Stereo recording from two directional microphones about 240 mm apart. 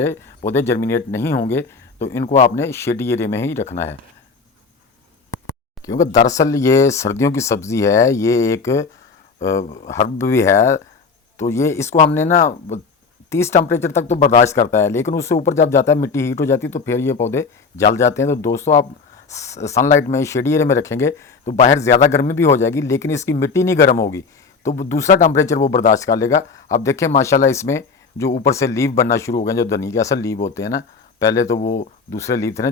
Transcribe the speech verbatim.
पौधे जर्मिनेट नहीं होंगे तो इनको आपने शेडी एरिया में ही रखना है, क्योंकि दरअसल ये सर्दियों की सब्ज़ी है, ये एक हर्ब भी है, तो ये इसको हमने ना तीस टेम्परेचर तक तो बर्दाश्त करता है, लेकिन उससे ऊपर जब जाता है मिट्टी हीट हो जाती है तो फिर ये पौधे जल जाते हैं। तो दोस्तों आप सनलाइट में शेडी एरिया में रखेंगे तो बाहर ज़्यादा गर्मी भी हो जाएगी लेकिन इसकी मिट्टी नहीं गर्म होगी, तो दूसरा टेम्परेचर वो बर्दाश्त कर लेगा। अब देखें माशाल्लाह इसमें जो ऊपर से लीव बनना शुरू हो गए, जो धनी के असल लीव होते हैं ना, पहले तो वो दूसरे लीव थे ना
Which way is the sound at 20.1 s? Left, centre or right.
Centre.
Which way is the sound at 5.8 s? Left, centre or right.
Centre.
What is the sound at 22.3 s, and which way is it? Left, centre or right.
Speech, centre.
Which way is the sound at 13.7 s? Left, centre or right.
Centre.